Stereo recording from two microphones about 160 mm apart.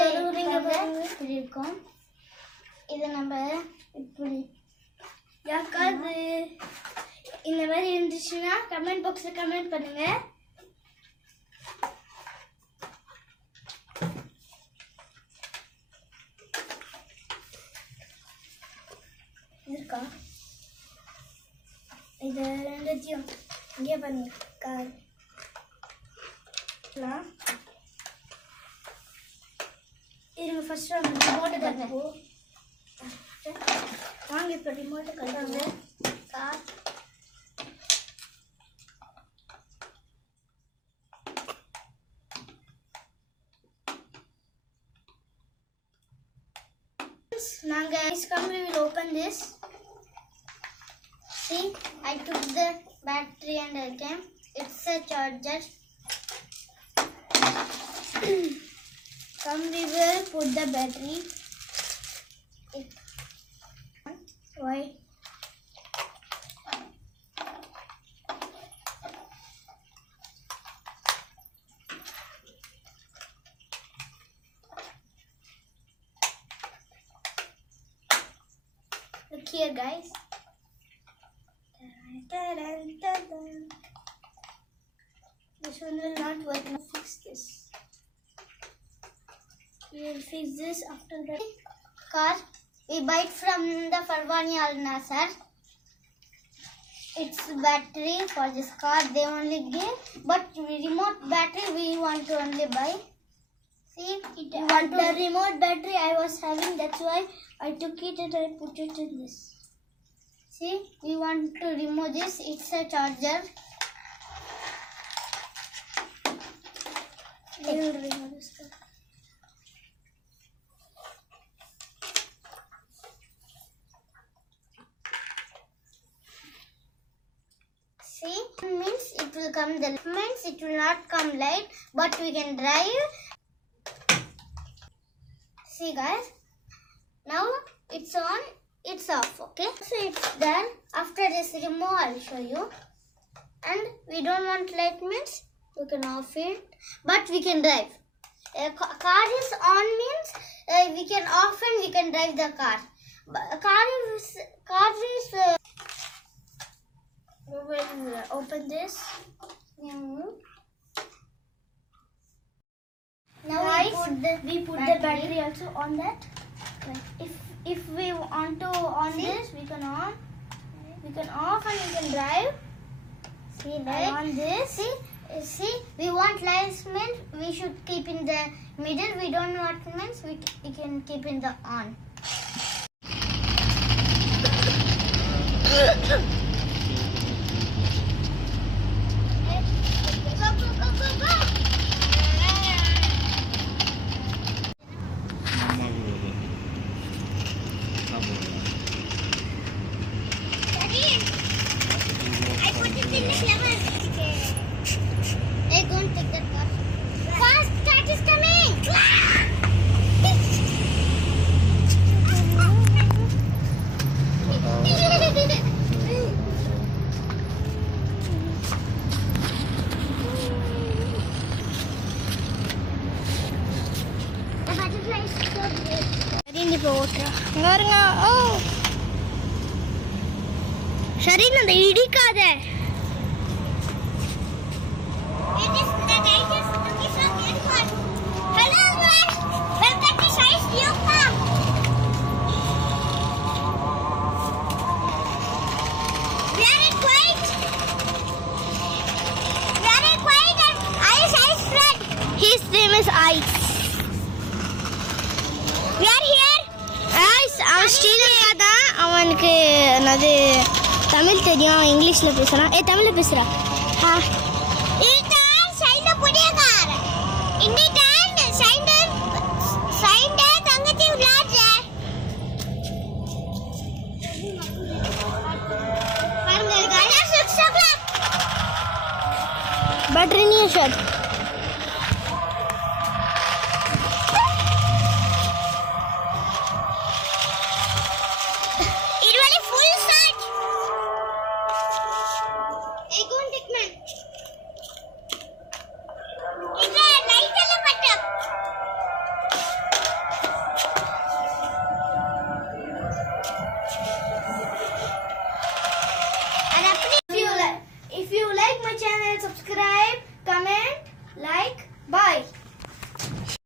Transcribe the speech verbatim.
இப்படி இருக்கும். இதை நம்ம இப்படி யாருக்காவது இந்த மாதிரி இருந்துச்சுன்னா கமெண்ட் பாக்ஸில் கமெண்ட் பண்ணுங்க. இருக்கா இது ரெண்டுத்தையும் இங்கே பண்ணுங்க. கார் இருங்க ஃபர்ஸ்ட் ரிமோட்டு தரேன். வாங்க இப்போ ரிமோட்டு கட்டுறாங்க. கார் நாங்கள் come we will open this. See, I took the battery and I came. It's a charger. Come we will put the battery. It, why? Look here, guys. This one will not work. Now fix this. We will fix this after the car. We buy it from the Farwani Al Nasser. It's battery for this car. They only give, but remote battery we want to only buy. See, it want the remote battery I was having. That's why I took it and I put it in this. See, we want to remove this. It's a charger. We will remove this. See, means it will come. The means it will not come light, but we can drive. See, guys. Now it's on. It's off. Okay. So it's done. After this remove, I'll show you. And we don't want light means we can off it, but we can drive. A car is on means uh, we can off and we can drive the car. But car is car is. Uh, we will open this. Mm-hmm. Now guys, we put the, we put battery. the battery also on that. If if we want to on See? this, we can on, we can off and we can drive. See, right? On this. See, see, we want lights means we should keep in the middle. We don't want means we we can keep in the on. சரி அந்த இடிக்காத His name is Ice. We are here. Ice. அவன் ஸ்ரீலங்கா தான். அவனுக்கு என்னது தமிழ் தெரியும், இங்கிலீஷ்ல பேசுறான். ஏ தமிழ்ல பேசுறா. ஆ இதான் சைடுல புடியகார. இன்டிதான் சைடு சைடு தங்கச்சி விளையாடுற. பாருங்க गाइस six o'clock. बैटरी नहीं है शायद. Subscribe, comment, like, bye.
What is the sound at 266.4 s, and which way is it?
Children playing, centre (ahead or behind).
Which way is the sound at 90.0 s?
Centre (ahead or behind).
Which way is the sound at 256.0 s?
30° left (ahead or behind).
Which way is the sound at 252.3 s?
Centre (ahead or behind).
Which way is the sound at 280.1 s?
20° left (ahead or behind).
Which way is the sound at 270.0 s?
5° left (ahead or behind).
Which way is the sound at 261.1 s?
55° left (ahead or behind).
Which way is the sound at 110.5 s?
20° left (ahead or behind).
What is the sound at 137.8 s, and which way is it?
A child's voice, 10° left (ahead or behind).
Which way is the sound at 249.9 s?
10° left (ahead or behind).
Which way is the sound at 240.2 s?
10° right (ahead or behind).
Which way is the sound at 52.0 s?
15° left (ahead or behind).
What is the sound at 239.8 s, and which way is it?
Music, 5° right (ahead or behind).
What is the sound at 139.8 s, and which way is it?
A child's voice, 10° left (ahead or behind).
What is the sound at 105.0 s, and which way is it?
A child's voice, 10° right (ahead or behind).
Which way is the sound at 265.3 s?
40° left (ahead or behind).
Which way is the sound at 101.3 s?
15° left (ahead or behind).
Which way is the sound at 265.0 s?
35° left (ahead or behind).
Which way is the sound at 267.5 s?
5° left (ahead or behind).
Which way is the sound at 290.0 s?
90° left.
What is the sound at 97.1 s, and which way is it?
A child's voice, 15° left (ahead or behind).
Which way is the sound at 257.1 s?
20° left (ahead or behind).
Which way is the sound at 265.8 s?
15° left (ahead or behind).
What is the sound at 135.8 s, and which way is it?
A child's voice, 15° left (ahead or behind).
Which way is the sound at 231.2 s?
90° right.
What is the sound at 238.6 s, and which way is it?
Children playing, 55° left (ahead or behind).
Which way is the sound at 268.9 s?
15° left (ahead or behind).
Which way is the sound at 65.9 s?
Centre (ahead or behind).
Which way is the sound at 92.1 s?
20° left (ahead or behind).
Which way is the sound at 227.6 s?
20° right (ahead or behind).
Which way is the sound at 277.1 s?
60° right (ahead or behind).